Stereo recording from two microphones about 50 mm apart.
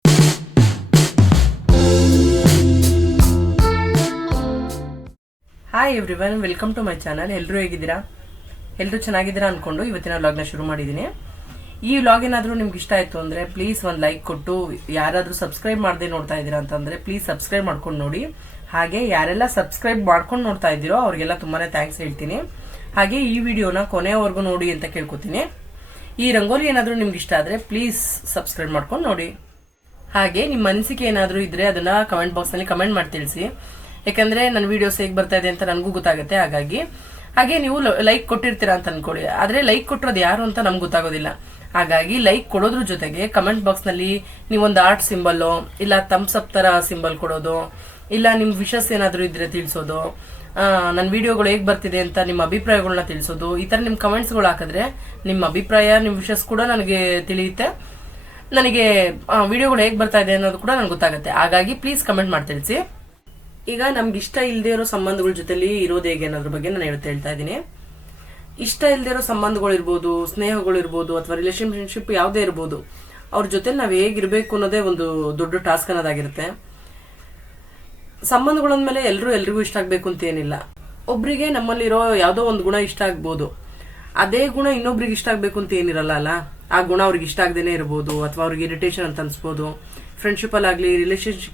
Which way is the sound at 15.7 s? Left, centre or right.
Right.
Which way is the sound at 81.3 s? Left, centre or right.
Right.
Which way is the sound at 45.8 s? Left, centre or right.
Right.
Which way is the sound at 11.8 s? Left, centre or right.
Right.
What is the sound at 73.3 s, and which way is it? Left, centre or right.
Speech, right.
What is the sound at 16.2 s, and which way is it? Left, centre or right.
Speech, right.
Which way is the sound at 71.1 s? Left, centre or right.
Centre.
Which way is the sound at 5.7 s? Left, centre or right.
Right.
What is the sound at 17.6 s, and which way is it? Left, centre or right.
Speech, centre.